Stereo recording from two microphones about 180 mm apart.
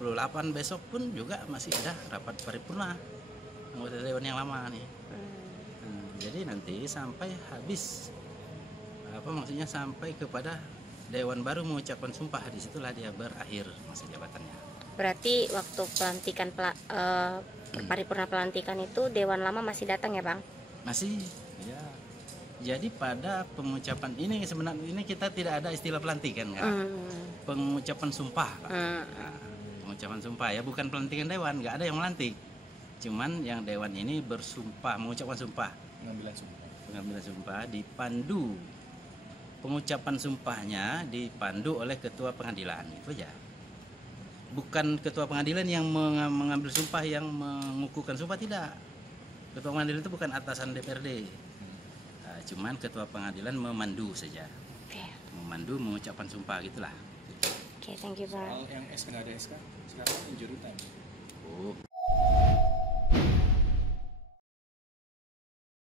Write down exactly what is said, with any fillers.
dua puluh delapan besok pun juga masih ada rapat paripurna anggota dewan yang lama nih. Hmm, jadi nanti sampai habis, apa maksudnya sampai kepada dewan baru mengucapkan sumpah, disitulah dia berakhir masa jabatannya. Berarti waktu pelantikan pela, uh, hmm. paripurna pelantikan itu dewan lama masih datang ya Bang? Masih, ya. Jadi pada pengucapan ini sebenarnya ini kita tidak ada istilah pelantikan kan? Hmm. Pengucapan sumpah. Hmm. Nah, pengucapan sumpah ya, bukan pelantikan dewan, nggak ada yang melantik. Cuman yang dewan ini bersumpah, mengucapkan sumpah. Pengambilan sumpah. Pengambilan sumpah dipandu. Pengucapan sumpahnya dipandu oleh ketua pengadilan, itu aja. Bukan ketua pengadilan yang mengambil sumpah, yang mengukuhkan sumpah, tidak. Ketua pengadilan itu bukan atasan D P R D. Nah, cuman ketua pengadilan memandu saja. Oke. Memandu mengucapkan sumpah gitulah. Oke, thank you Pak. Soal yang S nggak ada S K, sekarang injury time. Oh.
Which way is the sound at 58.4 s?
40° right (ahead or behind).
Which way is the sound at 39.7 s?
Centre (ahead or behind).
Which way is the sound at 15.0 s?
5° left (ahead or behind).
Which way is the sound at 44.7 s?
Centre (ahead or behind).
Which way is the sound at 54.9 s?
5° left (ahead or behind).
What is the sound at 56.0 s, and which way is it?
A man's voice, 5° right (ahead or behind).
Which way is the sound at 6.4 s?
Centre (ahead or behind).